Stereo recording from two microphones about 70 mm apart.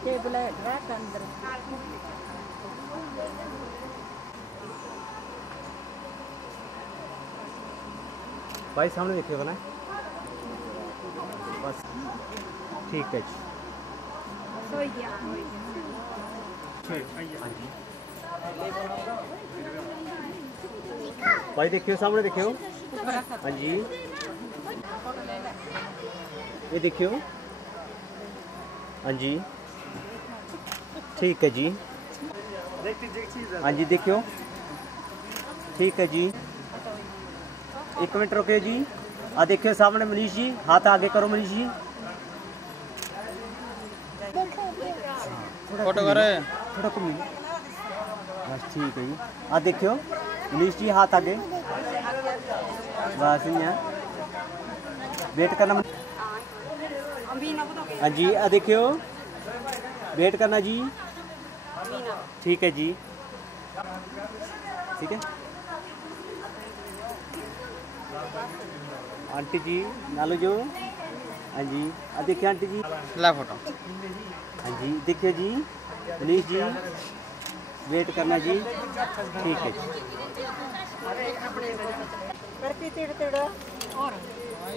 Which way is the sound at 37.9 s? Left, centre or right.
Right.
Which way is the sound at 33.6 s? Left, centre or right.
Right.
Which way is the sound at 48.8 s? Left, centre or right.
Right.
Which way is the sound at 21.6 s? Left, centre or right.
Left.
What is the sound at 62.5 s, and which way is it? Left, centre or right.
Speech, right.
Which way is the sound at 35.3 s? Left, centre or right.
Right.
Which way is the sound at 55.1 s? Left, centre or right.
Right.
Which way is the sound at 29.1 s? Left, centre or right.
Right.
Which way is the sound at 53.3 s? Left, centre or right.
Right.